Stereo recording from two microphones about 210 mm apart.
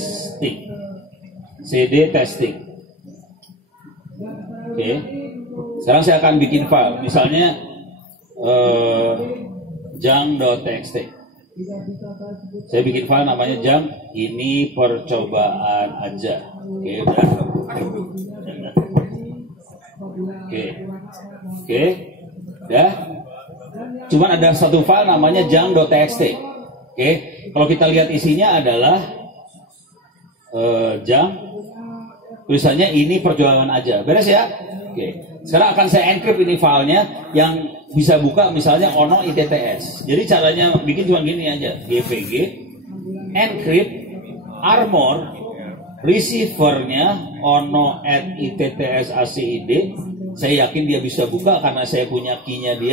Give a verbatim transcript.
stick. C D testing. Oke. Okay. Sekarang saya akan bikin file. Misalnya uh, jam.txt. Saya bikin file namanya jam. Ini percobaan aja. Oke, okay, udah. Oke. Oke. Ya. Cuman ada satu file namanya jam.txt. Oke. Okay. Kalau kita lihat isinya adalah uh, jam. Tulisannya ini percobaan aja. Beres ya? Oke. Okay. Sekarang akan saya encrypt ini filenya yang bisa buka misalnya ono I T T S. Jadi caranya bikin cuma gini aja. G P G encrypt armor receivernya ono at I T T S A C I D. Saya yakin dia bisa buka karena saya punya key-nya dia.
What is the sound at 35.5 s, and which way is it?
Speech, 40° right (ahead or behind).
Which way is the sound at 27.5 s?
40° right (ahead or behind).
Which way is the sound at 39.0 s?
40° right (ahead or behind).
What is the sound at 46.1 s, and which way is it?
Speech, 40° right (ahead or behind).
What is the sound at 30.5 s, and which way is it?
A man's voice, 40° right (ahead or behind).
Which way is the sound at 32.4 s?
40° right (ahead or behind).